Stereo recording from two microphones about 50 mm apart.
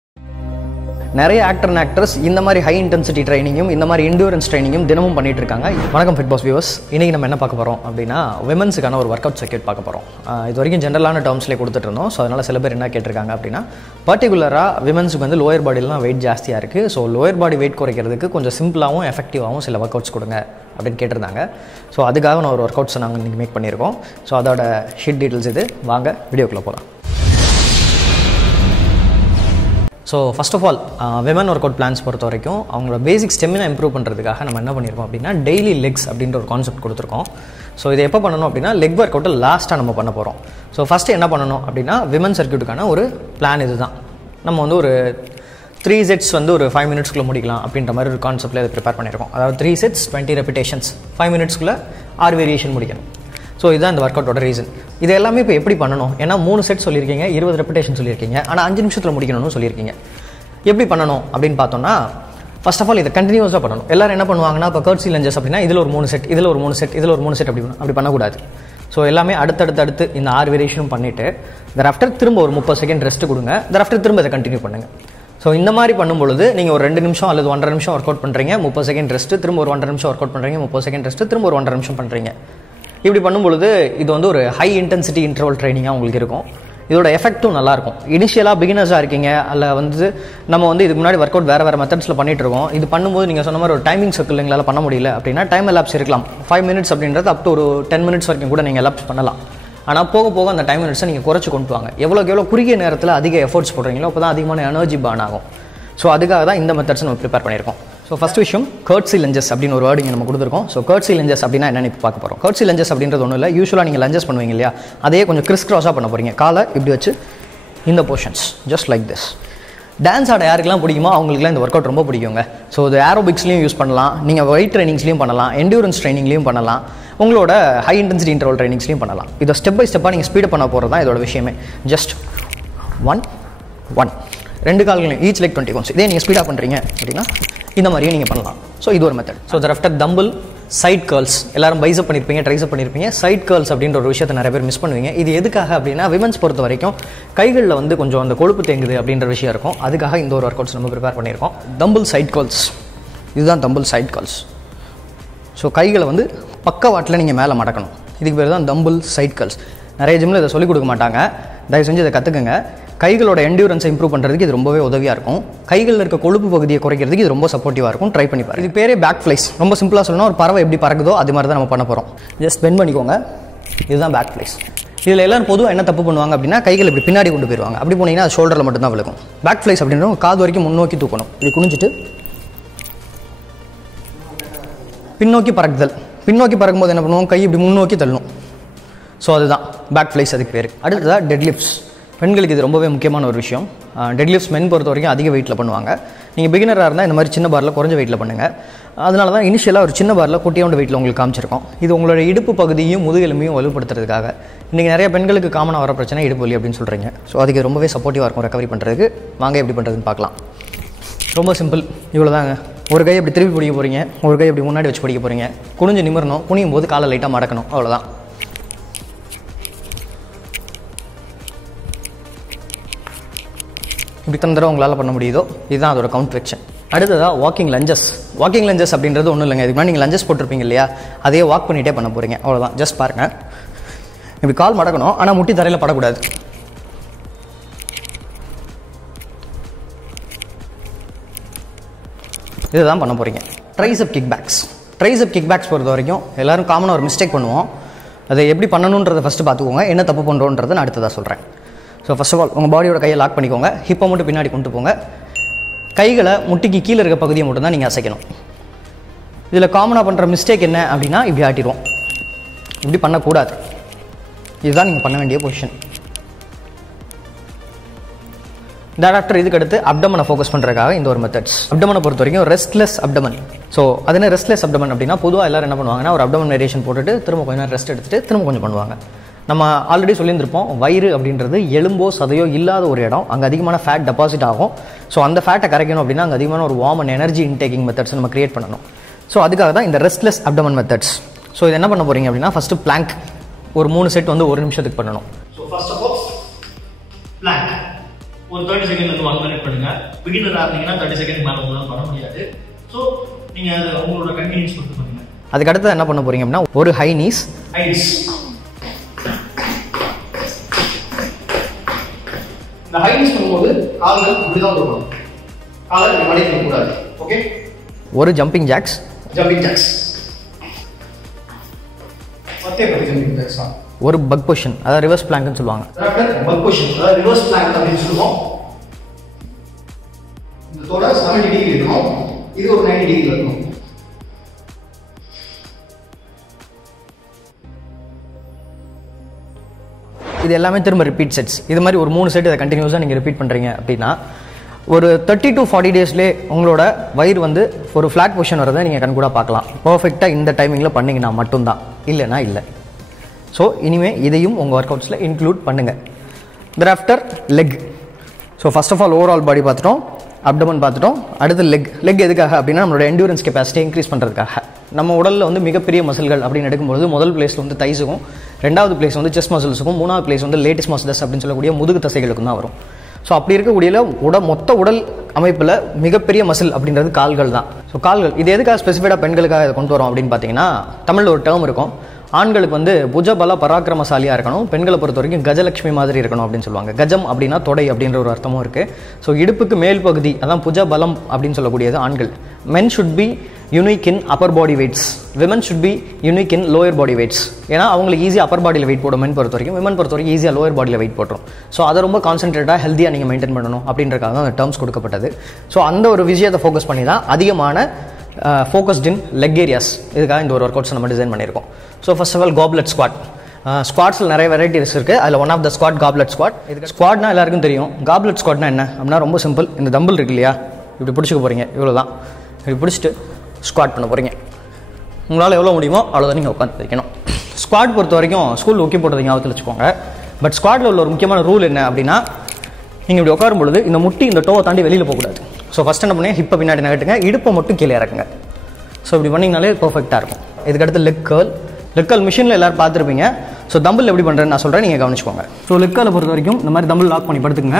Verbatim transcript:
நிறைய actor and actress இந்த மாதிரி ஹை இன்டென்சிட்டி ட்ரைனிங்கும் இந்த மாதிரி எண்டூரன்ஸ் ட்ரைனிங்கும் தினமும் பண்ணிட்டு இருக்காங்க. வணக்கம் ஃபிட் பாஸ் வியூவர்ஸ், இன்றைக்கி நம்ம என்ன பார்க்க போகிறோம் அப்படின்னா விமன்ஸுக்கான ஒரு ஒர்க் அவுட் சர்க்யூட் பார்க்க போகிறோம். இது வரைக்கும் ஜென்ரலான டேர்ம்ஸ்லேயே கொடுத்துட்டு இருந்தோம். ஸோ அதனால் சில பேர் என்ன கேட்டிருக்காங்க அப்படின்னா, பர்டிகுலராக விமன்ஸுக்கு வந்து லோயர் பாடியிலாம் வெயிட் ஜாஸ்தியாக இருக்குது, ஸோ லோயர் பாடி வெயிட் குறைக்கிறதுக்கு கொஞ்சம் சிம்பிளாகவும் எஃபெக்டிவாகவும் சில ஒர்க் அவுட்ஸ் கொடுங்க அப்படின்னு கேட்டிருந்தாங்க. ஸோ அதுக்காக நான் ஒரு ஒர்க் அவுட்ஸை நாங்கள் இன்றைக்கி மேக் பண்ணியிருக்கோம். ஸோ அதோட ஷீட் டீட்டெயில்ஸ் இது, வாங்க வீடியோக்குள்ளே போகலாம். So first of all women work out plans பொறுத்த வரைக்கும் அவங்களோட பேசிக் ஸ்டெமினா இம்ப்ரூவ் பண்ணுறதுக்காக நம்ம என்ன பண்ணியிருக்கோம் அப்படின்னா டெய்லி லெக்ஸ் அப்படின்ற ஒரு கான்செப்ட் கொடுத்துருக்கோம். ஸோ இதை எப்போ பண்ணணும் அப்படின்னா லெக் ஒர்க் அவுட்டை லாஸ்ட்டாக நம்ம பண்ண போகிறோம். ஸோ ஃபஸ்ட்டு என்ன பண்ணணும் அப்படின்னா விமன் சர்க்யூட்டுக்கான ஒரு பிளான் இது தான். நம்ம வந்து ஒரு த்ரீ செட்ஸ் வந்து ஒரு ஃபைவ் மினிட்ஸ்க்குள்ளே முடிக்கலாம் அப்படின்ற மாதிரி ஒரு கான்செப்ட்டில் அதை ப்ரிப்பேர் பண்ணியிருக்கோம். அதாவது three sets twenty repetitions five மினிட்ஸ்க்குள்ளே ஆறு வேரியேஷன் முடிக்கணும். ஸோ இதுதான் இந்த ஒர்க் அவுட்டோட ரீசன். இது எல்லாமே இப்போ எப்படி பண்ணணும், ஏன்னா மூணு செட் சொல்லியிருக்கீங்க, இருபது ரெப்பிடேஷன் சொல்லியிருக்கீங்க, ஆனால் அஞ்சு நிமிஷத்தில் முடிக்கணும்னு சொல்லியிருக்கீங்க. எப்படி பண்ணணும் அப்படின்னு பார்த்தோம்னா, ஃபர்ஸ்ட் ஆஃப் ஆல் இதை கண்டினியூஸாக பண்ணணும். எல்லாரும் என்ன பண்ணுவாங்கன்னா, இப்போ கர்ட்ஸி லஞ்சஸ் அப்படின்னா இதில் ஒரு மூணு செட், இதில் ஒரு மூணு செட், இதில் ஒரு மூணு செட் அப்படி அப்படி பண்ணக்கூடாது. ஸோ எல்லாமே அடுத்தடுத்து அடுத்து இந்த ஆறு வேரியேஷனும் பண்ணிவிட்டு தெராஃப்டர் திரும்ப ஒரு முப்பது செகண்ட் ரெஸ்ட் கொடுங்க. தெராஃப்டர் திரும்ப இதை கண்டினியூ பண்ணுங்கள். ஸோ இந்த மாதிரி பண்ணும்பொழுது நீங்கள் ஒரு ரெண்டு நிமிஷம் அல்லது ஒன்றரை நிமிஷம் ஒர்க் அவுட் பண்ணுறீங்க, முப்பது செகண்ட் ரெஸ்ட்டு, திரும்ப ஒரு ஒன்றரை நிமிஷம் ஒர்க் அவுட் பண்ணுறீங்க, முப்பது செகண்ட் ரெஸ்ட்டு, திரும்ப ஒரு ஒன்றரை நிமிஷம் பண்ணுறீங்க. இப்படி பண்ணும்பொழுது இது வந்து ஒரு ஹை இன்டென்சிட்டி இன்டர்வல் ட்ரைனிங்காக உங்களுக்கு இருக்கும். இதோட எஃபெக்ட்டும் நல்லாயிருக்கும். இனிஷியலாக பிகினர்ஸாக இருக்கீங்க, அல்ல வந்து நம்ம வந்து இதுக்கு முன்னாடி ஒர்க் அவுட் வேறு வேறு மெத்தட்ஸில் பண்ணிட்டு இருக்கோம். இது பண்ணும்போது நீங்கள் சொன்ன மாதிரி ஒரு டைமிங் சர்க்கிள் எங்களால் பண்ண முடியல அப்படின்னா டைம் எலாப்ஸ் இருக்கலாம். ஃபைவ் மினிட்ஸ் அப்படின்றது அப் டு ஒரு டென் மினிட்ஸ் வரைக்கும் கூட நீங்கள் எலாப்ஸ் பண்ணலாம். ஆனால் போக போக அந்த டைம் மினிட்ஸை நீங்கள் குறைச்சி கொண்டு வாங்க. எவ்வளோக்கு எவ்வளோ குறுகிய நேரத்தில் அதிக எஃபோர்ட்ஸ் போடுறீங்களோ அப்போ தான் அதிகமான எனர்ஜி பர்ன் ஆகும். ஸோ அதுக்காக தான் இந்த மெத்தட்ஸ் நம்ம ப்ரிப்பேர் பண்ணியிருக்கோம். ஸோ ஃபஸ்ட் விஷயம் கர்ட்ஸி லஞ்சஸ் அப்படின்னு ஒரு வேர்டு இங்கே நம்ம கொடுத்துருக்கோம். ஸோ கர்ட்ஸி லஞ்சஸ் அப்படின்னா என்னென்னு இப்போ பார்க்க போகிறோம். கர்ட்ஸி லஞ்சஸ் அப்படின்றது ஒன்றும் இல்லை, யூஸ்வலாக நீங்கள் லஞ்சஸ் பண்ணுவீங்க இல்லையா, அதே கொஞ்சம் கிறிஸ் கிராஸாக பண்ண போகிறீங்க. காலை இப்படி வச்சு இந்த portions just like this. Dance ஆட யாருக்கெல்லாம் பிடிக்குமோ அவங்களுக்குலாம் இந்த ஒர்க் அவுட் ரொம்ப பிடிக்குங்க. ஸோ இது ஏரோபிக்ஸ்லையும் யூஸ் பண்ணலாம், நீங்கள் வெயிட் ட்ரைனிங்ஸ்லையும் பண்ணலாம், எண்டூரன்ஸ் ட்ரைனிங்லையும் பண்ணலாம், உங்களோட ஹை இன்டென்சிட்டி இன்டர்வல் ட்ரைனிங்ஸ்லையும் பண்ணலாம். இதை ஸ்டெப் பை ஸ்டெப்பாக நீங்கள் ஸ்பீட் பண்ண போகிறது தான் இதோட விஷயமே. ஜஸ்ட் ஒன் ஒன் ரெண்டு கால்களையும் ஈச் லைக் டுவெண்ட்டி ஒன்ஸ் இதே நீங்கள் ஸ்பீடாக பண்ணுறீங்க அப்படின்னா இந்த மாதிரியும் நீங்கள் பண்ணலாம். ஸோ இது ஒரு method. So after tumble, side girls, எல்லாரும் பைசப் பண்ணியிருப்பீங்க, ட்ரைசப் பண்ணியிருப்பீங்க. சைட் கேர்ள்ஸ் அப்படின்ற ஒரு விஷயத்தை நிறைய பேர் மிஸ் பண்ணுவீங்க. இது எதுக்காக அப்படின்னா விமன்ஸ் பொறுத்த வரைக்கும் கைகளில் வந்து கொஞ்சம் அந்த கொழுப்பு தேங்குது அப்படின்ற விஷயம் இருக்கும். அதுக்காக இந்த ஒரு ஒர்க் அவுட்ஸ் நம்ம ப்ரிப்பேர் பண்ணியிருக்கோம். தம்பிள் சைட் கேர்ள்ஸ், இதுதான் தம்பிள் சைட் கேர்ள்ஸ். ஸோ கைகளை வந்து பக்கவாட்டில் நீங்கள் மேலே மடக்கணும். இதுக்கு பேர் தான் தம்பிள் சைட் கேர்ள்ஸ். நிறைய ஜிம்மில் இதை சொல்லிக் கொடுக்க மாட்டாங்க, தயவு செஞ்சு இதை கற்றுக்குங்க. கைகளோட எண்டூரன்ஸை இம்ப்ரூவ் பண்ணுறதுக்கு இது ரொம்பவே உதவியாக இருக்கும். கைகளில் இருக்க கொழுப்பு பகுதியை குறைக்கிறதுக்கு இது ரொம்ப சப்போர்ட்டிவாக இருக்கும். ட்ரை பண்ணி பாருங்க. இது பேரே பேக் ஃப்ளைஸ். ரொம்ப சிம்பிளாக சொல்லணும், ஒரு பறவை எப்படி பறக்குதோ அது மாதிரி தான் நம்ம பண்ண போகிறோம். ஜஸ்ட் பெண்ட் பண்ணிக்கோங்க, இதுதான் பேக் ஃப்ளைஸ். இதில் எல்லோரும் பொதுவாக என்ன தப்பு பண்ணுவாங்க அப்படின்னா கைகள் இப்படி பின்னாடி கொண்டு போயிடுவாங்க. அப்படி போனீங்கன்னா அது ஷோல்டரில் மட்டும்தான் விழுக்கும். பேக் ஃப்ளைஸ் அப்படின்றவங்க காது வரைக்கும் முன்னோக்கி தூக்கணும். இப்படி குனிஞ்சிட்டு பின்னோக்கி பறக்குதல். பின்னோக்கி பறக்கும்போது என்ன பண்ணுவோம், கை இப்படி முன்னோக்கி தள்ளணும். ஸோ அதுதான் பேக் ஃப்ளைஸ், அதுக்கு பேர். அடுத்ததாக டெட் லிஃப்ட்ஸ். பெண்களுக்கு இது ரொம்பவே முக்கியமான ஒரு விஷயம். டெட் லிஃப்ட்ஸ் மென் பொறுத்த வரைக்கும் அதிக வெயிட்டில் பண்ணுவாங்க. நீங்கள் பிகினராக இருந்தால் இந்த மாதிரி சின்ன பாரில் குறைஞ்ச வெயிட்டில் பண்ணுங்கள். அதனால தான் இனிஷியலாக ஒரு சின்ன பாரில் குட்டியோட வெயிட்டில் உங்களுக்கு காமிச்சிருக்கோம். இது உங்களோட இடுப்பு பகுதியும் முதுகெலும்பையும் வலுப்படுத்துறதுக்காக. இன்றைக்கி நிறைய பெண்களுக்கு காமனாக வர பிரச்சனை இடுப்பு வலி அப்படின்னு சொல்கிறீங்க. ஸோ அதுக்கு ரொம்பவே சப்போர்ட்டிவாக இருக்கும் ரெக்கவரி பண்ணுறதுக்கு. வாங்க எப்படி பண்ணுறதுன்னு பார்க்கலாம். ரொம்ப சிம்பிள், இவ்வளோ தாங்க. ஒரு கை அப்படி திருப்பி பிடிக்க போகிறீங்க, ஒரு கை அப்படி முன்னாடி வச்சு பிடிக்க போகிறீங்க. குனிஞ்சு நிமிரணும், குனியும் போது காலை லைட்டாக மடக்கணும், அவ்வளோதான். இப்படி தந்திரம் உங்களால் பண்ண முடியுதோ இதுதான் அதோட கவுண்ட் வெக்ஷன். அடுத்ததாக வாக்கிங் லஞ்சஸ். வாக்கிங் லஞ்சஸ் அப்படின்றது ஒன்றும் இல்லைங்க, இதுக்கு நீங்கள் லஞ்சஸ் போட்டிருப்பீங்க இல்லையா, அதே வாக் பண்ணிகிட்டே பண்ண போகிறீங்க, அவ்வளோதான். ஜஸ்ட் பாருங்கள், இப்படி கால் மடக்கணும், ஆனால் முட்டி தரையில் படக்கூடாது. இதுதான் பண்ண போகிறீங்க. Tricep kick packs. Tricep kick packs பொறுத்த வரைக்கும் எல்லோரும் காமனாக ஒரு மிஸ்டேக் பண்ணுவோம். அதை எப்படி பண்ணணுன்றதை ஃபஸ்ட்டு பார்த்துக்கோங்க, என்ன தப்பு பண்ணுறோன்றதை நான் அடுத்ததாக சொல்கிறேன். ஸோ ஃபர்ஸ்ட் ஆஃப் ஆல் உங்கள் பாடியோட கையை லாக் பண்ணிக்கோங்க. ஹிப்பை மட்டும் பின்னாடி கொண்டு போங்க. கைகளை முட்டிக்கு கீழே இருக்க பகுதியை மட்டும் தான் நீங்கள் அசைக்கணும். இதில் காமனாக பண்ணுற மிஸ்டேக் என்ன அப்படின்னா இப்படி ஆட்டிடுவோம். இப்படி பண்ணக்கூடாது. இதுதான் நீங்கள் பண்ண வேண்டிய பொசிஷன். டேரக்டர் இதுக்கு அடுத்து அப்டமனை ஃபோக்கஸ் பண்ணுறதுக்காக இந்த ஒரு மெத்தட்ஸ். அப்டமனை பொறுத்த வரைக்கும் ரெஸ்ட்லெஸ் அப்டமன். ஸோ அது என்ன ரெஸ்ட்லெஸ் அப்டமன் அப்படின்னா, பொதுவாக எல்லாரும் என்ன பண்ணுவாங்கன்னா ஒரு அப்டமன் வேரியேஷன் போட்டுட்டு திரும்ப கொஞ்சம் நேரம் ரெஸ்ட் எடுத்துட்டு திரும்ப கொஞ்சம் பண்ணுவாங்க. நம்ம ஆல்ரெடி சொல்லியிருந்திருப்போம், வயிறு அப்படின்றது எலும்போ சதையோ இல்லாத ஒரு இடம். அங்கே அதிகமான ஃபேட் டெபாசிட் ஆகும். ஸோ அந்த ஃபேட்டை கரைக்கணும் அப்படின்னா அங்கே அதிகமான ஒரு warm and energy intaking methods நம்ம கிரியேட் பண்ணணும். ஸோ அதுக்காக தான் இந்த ரெஸ்ட்லெஸ் அப்டமன் மெத்தட்ஸ். ஸோ இது என்ன பண்ண போகிறீங்க அப்படின்னா, ஃபஸ்ட்டு பிளாங்க் ஒரு மூணு செட் வந்து ஒரு நிமிஷத்துக்கு பண்ணணும். So first of all blank ஒரு தேர்ட்டி செகண்ட் வந்து ஒன் மினிட் பண்ணுங்க. பிகினராக இருந்தீங்கன்னா தேர்ட்டி செகண்ட் மேலே உங்களால் பண்ண முடியாது. ஸோ நீங்கள் அது உங்களோட கன்வீனியன்ஸ் கொடுத்து பண்ணுங்க. அதுக்கு அடுத்து என்ன பண்ண போறீங்க அப்படின்னா, ஒரு ஹை நீஸ் ஐஸ். இந்த ஹை நீஸ் பண்ணும்போது கால்கள் இப்படி தான் இருக்கணும். காலை மடக்க கூடாது. ஓகே. ஒரு ஜம்பிங் ஜாக்ஸ். ஜம்பிங் ஜாக்ஸ் பத்தே பத்து ஜம்பிங் ஜாக்ஸ் தான். ஒரு பக் பொசிஷன், அதாவது ரிவர்ஸ் பிளாங்க்னு சொல்லுவாங்க. பக் பொசிஷன் அதாவது ரிவர்ஸ் பிளாங்க் அப்படின்னு சொல்லுவோம். இந்த தோட செவன்டி டிகிரி இருக்கணும், இது ஒரு நைன்டி டிகிரி இருக்கணும். இது எல்லாமே திரும்ப ரிப்பீட் செட்ஸ். இது மாதிரி ஒரு மூணு செட் இதை கண்டினியூஸாக நீங்கள் ரிப்பீட் பண்ணுறீங்க அப்படின்னா ஒரு தேர்ட்டி டு ஃபார்ட்டி டேஸ்லேயே உங்களோட வயிறு வந்து ஒரு ஃப்ளாட் பொசிஷன் வரதை நீங்கள் கண்கூட பார்க்கலாம். பர்ஃபெக்டாக இந்த டைமிங்கில் பண்ணிங்கன்னா மட்டும்தான், இல்லைன்னா இல்லை. ஸோ இனிமேல் இதையும் உங்கள் ஒர்க் அவுட்ஸில் இன்க்ளூட் பண்ணுங்கள். தெராஃப்டர் leg. So first of all overall பாடி பார்த்துட்டோம், அப்டமன் பார்த்துட்டோம். அடுத்து லெக். லெக் எதுக்காக அப்படின்னா நம்மளோட எண்டூரன்ஸ் கெப்பாசிட்டி இன்க்ரீஸ் பண்ணுறதுக்காக. நம்ம உடலில் வந்து மிகப்பெரிய மசில்கள் அப்படின்னு எடுக்கும்போது முதல் பிளேஸில் வந்து தைஸுக்கும், ரெண்டாவது பிளேஸ் வந்து செஸ்ட் மசில்ஸுக்கும், மூணாவது பிளேஸ் வந்து லேட்டிஸ் மசில்ஸ் அப்படின்னு சொல்லக்கூடிய முதுகு தசைகளுக்கும் தான் வரும். ஸோ அப்படி இருக்கக்கூடிய உட மொத்த உடல் அமைப்பில் மிகப்பெரிய மசில் அப்படின்றது கால்கள் தான். ஸோ கால்கள் இது எதுக்காக ஸ்பெசிஃபைடாக பெண்களுக்காக இதை கொண்டு வரோம் அப்படின்னு பார்த்தீங்கன்னா, தமிழில் ஒரு டேர்ம் இருக்கும். ஆண்களுக்கு வந்து புஜபல பராக்கிரமசாலியாக இருக்கணும், பெண்களை பொறுத்த வரைக்கும் கஜலட்சுமி மாதிரி இருக்கணும் அப்படின்னு சொல்லுவாங்க. கஜம் அப்படின்னா தொடை அப்படின்ற ஒரு அர்த்தமும் இருக்குது. ஸோ இடுப்புக்கு மேல் பகுதி அதான் புஜபலம் அப்படின்னு சொல்லக்கூடியது ஆண்கள். மென் should be unique in Appar body weights, women should be unique in lower body weights. ஏன்னா அவங்களுக்கு ஈஸியாக அப்பர் பாடியில் வெயிட் போடும் மென் பொறுத்த வரைக்கும், விமன் பொறுத்த வரைக்கும் ஈஸியாக லோயர் பாடியில் வெயிட் போட்டுரும். ஸோ அதை ரொம்ப கான்சென்ட்ரேட்டாக ஹெல்த்தியாக நீங்கள் மெயின்டைன் பண்ணணும் அப்படின்றக்காக தான் அந்த டேர்ம்ஸ் கொடுக்கப்பட்டது. ஸோ அந்த ஒரு விஷயத்தை ஃபோக்கஸ் பண்ணி தான் அதிகமான ஃபோக்கஸ்ட் இன் லெக் ஏரியாஸ் இதுக்காக இந்த ஒரு ஒர்க் அவுட்ஸ் நம்ம டிசைன் பண்ணியிருக்கோம். So first of all goblet squad. ஸ்குவாட்ஸில் நிறைய வெரைட்டிஸ் இருக்குது. அதில் one of the squad goblet squad. இது ஸ்குவாட்னா எல்லாருக்கும் தெரியும். காப்லெட் ஸ்குவாட்னா என்ன அப்படின்னா ரொம்ப சிம்பிள். இந்த டம்பிள் இருக்கு இல்லையா, இப்படி பிடிச்சிக்க போகிறீங்க, இவ்வளோ தான். இப்படி பிடிச்சிட்டு ஸ்குவாட் பண்ண போகிறீங்க. உங்களால் எவ்வளோ முடியுமோ அவ்வளோதான் நீங்கள் உட்காந்து வைக்கணும். ஸ்குவாட் பொறுத்த வரைக்கும் ஸ்கூல் ஒக்கி போட்டது ஞாபகத்தில் வச்சுக்கோங்க. பட் ஸ்குவாட்டில் உள்ள ஒரு முக்கியமான ரூல் என்ன அப்படின்னா, நீங்கள் இப்படி உட்காரும் பொழுது இந்த முட்டி இந்த டோவை தாண்டி வெளியில் போகக்கூடாது. ஸோ ஃபஸ்ட் என்ன பண்ணி ஹிப்பை பின்னாடி நகட்டுங்க, இடுப்பை மட்டும் கீழே இறக்குங்க. ஸோ இப்படி பண்ணிங்கனாலே பர்ஃபெக்டாக இருக்கும். இதுக்கடுத்து லெக் கர்ல். லெக் கர்ல் மிஷினில் எல்லோரும் பார்த்துருப்பீங்க. ஸோ தம்பிள் எப்படி பண்ணுறேன்னு நான் சொல்கிறேன், நீங்கள் கவனிச்சுக்கோங்க. ஸோ லெக் கர்லை பொறுத்த வரைக்கும் இந்த மாதிரி தம்பிள் லாக் பண்ணி படுத்துக்குங்க.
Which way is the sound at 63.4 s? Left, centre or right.
Left.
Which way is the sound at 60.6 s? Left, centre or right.
Centre.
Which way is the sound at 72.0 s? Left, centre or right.
Centre.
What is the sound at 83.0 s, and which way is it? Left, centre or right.
Speech, centre.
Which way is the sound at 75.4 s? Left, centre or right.
Centre.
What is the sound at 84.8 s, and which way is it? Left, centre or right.
Speech, centre.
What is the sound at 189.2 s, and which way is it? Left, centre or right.
A man's voice, centre.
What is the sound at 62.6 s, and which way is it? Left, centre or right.
Speech, centre.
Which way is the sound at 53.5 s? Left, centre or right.
Centre.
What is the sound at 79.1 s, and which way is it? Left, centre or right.
Speech, right.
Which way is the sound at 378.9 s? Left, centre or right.
Centre.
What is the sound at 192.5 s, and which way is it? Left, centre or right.
A man's voice, centre.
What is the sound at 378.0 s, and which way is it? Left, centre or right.
A man's voice, centre.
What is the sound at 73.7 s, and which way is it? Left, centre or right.
Speech, centre.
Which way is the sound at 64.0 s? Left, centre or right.
Centre.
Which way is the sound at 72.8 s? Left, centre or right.
Left.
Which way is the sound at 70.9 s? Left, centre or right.
Left.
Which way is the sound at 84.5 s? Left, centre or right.
Centre.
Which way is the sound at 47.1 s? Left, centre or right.
Centre.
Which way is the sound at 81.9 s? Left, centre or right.
Centre.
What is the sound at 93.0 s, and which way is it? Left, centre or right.
Speech, centre.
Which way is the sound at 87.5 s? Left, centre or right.
Centre.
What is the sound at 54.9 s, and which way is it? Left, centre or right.
Speech, centre.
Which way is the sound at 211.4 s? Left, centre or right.
Centre.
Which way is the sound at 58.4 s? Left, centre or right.
Centre.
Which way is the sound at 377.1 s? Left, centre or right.
Left.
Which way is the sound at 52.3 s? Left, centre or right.
Left.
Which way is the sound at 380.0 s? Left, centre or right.
Centre.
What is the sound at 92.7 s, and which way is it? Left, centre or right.
Speech, right.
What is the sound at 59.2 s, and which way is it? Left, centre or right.
Speech, centre.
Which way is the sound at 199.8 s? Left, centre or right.
Centre.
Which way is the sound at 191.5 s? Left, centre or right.
Right.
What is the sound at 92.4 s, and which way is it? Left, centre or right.
Speech, centre.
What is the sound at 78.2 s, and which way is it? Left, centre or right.
Speech, centre.